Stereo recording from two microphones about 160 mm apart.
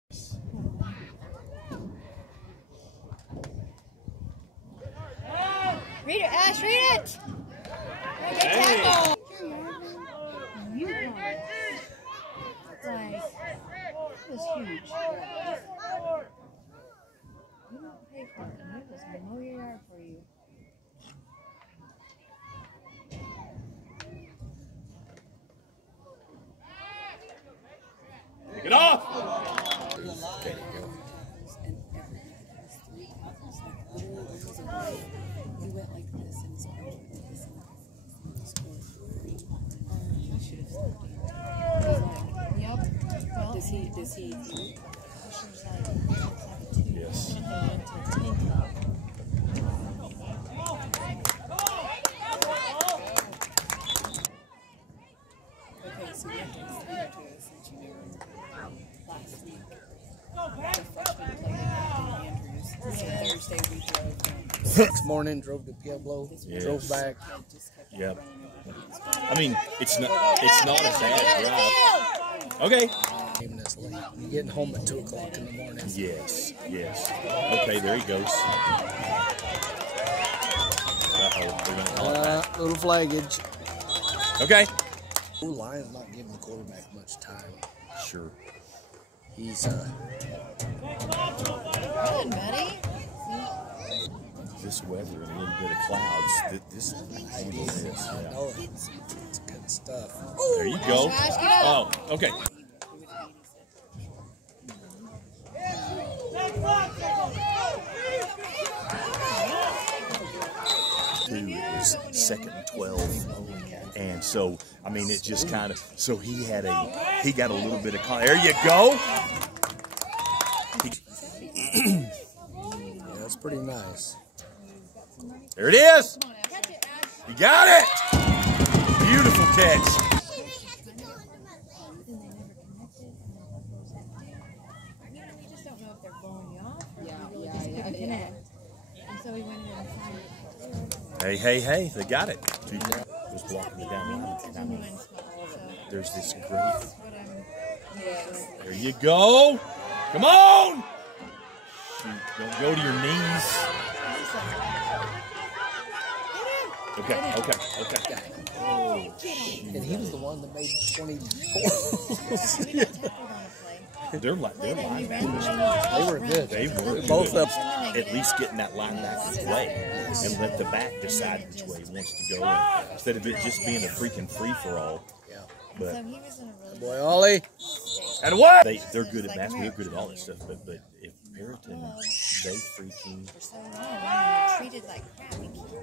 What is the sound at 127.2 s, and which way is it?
Speech, 20° right (ahead or behind).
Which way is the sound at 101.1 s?
55° left (ahead or behind).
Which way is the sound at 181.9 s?
20° left (ahead or behind).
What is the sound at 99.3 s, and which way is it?
Speech, 10° right (ahead or behind).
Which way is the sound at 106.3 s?
45° right (ahead or behind).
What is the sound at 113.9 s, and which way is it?
Speech, 25° right (ahead or behind).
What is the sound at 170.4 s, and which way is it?
Speech, 40° right (ahead or behind).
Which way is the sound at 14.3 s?
50° left (ahead or behind).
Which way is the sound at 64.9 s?
10° right (ahead or behind).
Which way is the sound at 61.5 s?
50° right (ahead or behind).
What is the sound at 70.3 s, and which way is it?
Speech, 50° left (ahead or behind).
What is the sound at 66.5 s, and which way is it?
Speech, 40° right (ahead or behind).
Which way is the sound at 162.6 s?
15° right (ahead or behind).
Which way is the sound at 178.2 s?
50° right (ahead or behind).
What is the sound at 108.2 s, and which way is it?
Chatter, 45° right (ahead or behind).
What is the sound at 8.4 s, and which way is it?
Speech, 50° left (ahead or behind).